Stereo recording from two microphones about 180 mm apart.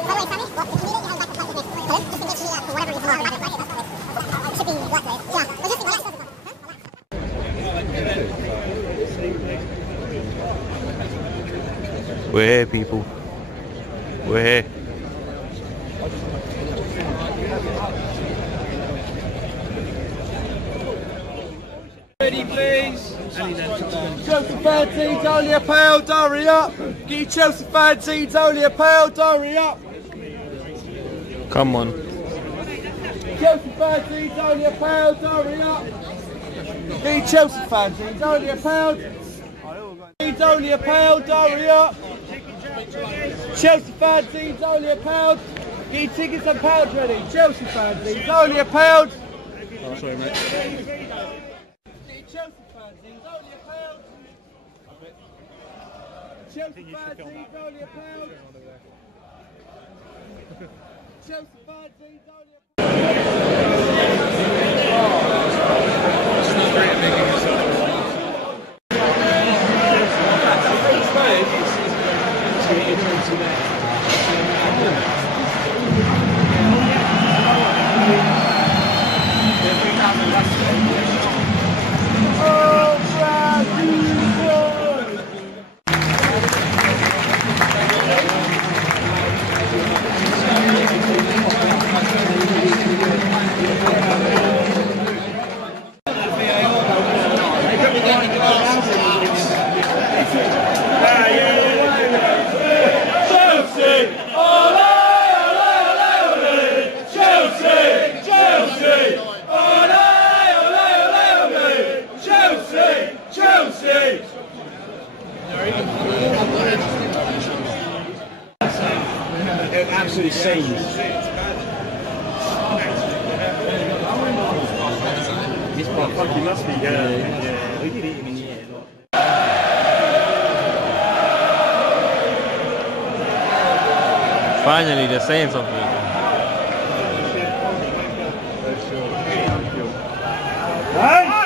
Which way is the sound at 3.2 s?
5° left (ahead or behind).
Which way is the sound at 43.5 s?
50° right (ahead or behind).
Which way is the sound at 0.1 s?
Centre (ahead or behind).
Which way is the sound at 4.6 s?
25° right (ahead or behind).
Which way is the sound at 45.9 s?
45° right (ahead or behind).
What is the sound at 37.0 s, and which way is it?
A man's voice, 15° right (ahead or behind).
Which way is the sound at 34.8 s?
65° right (ahead or behind).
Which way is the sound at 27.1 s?
15° left (ahead or behind).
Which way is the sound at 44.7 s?
30° right (ahead or behind).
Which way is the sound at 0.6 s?
20° right (ahead or behind).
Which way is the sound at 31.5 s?
15° left (ahead or behind).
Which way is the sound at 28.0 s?
5° right (ahead or behind).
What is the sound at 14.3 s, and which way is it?
A man's voice, 10° left (ahead or behind).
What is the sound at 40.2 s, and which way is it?
A man's voice, 35° right (ahead or behind).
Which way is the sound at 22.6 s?
65° left (ahead or behind).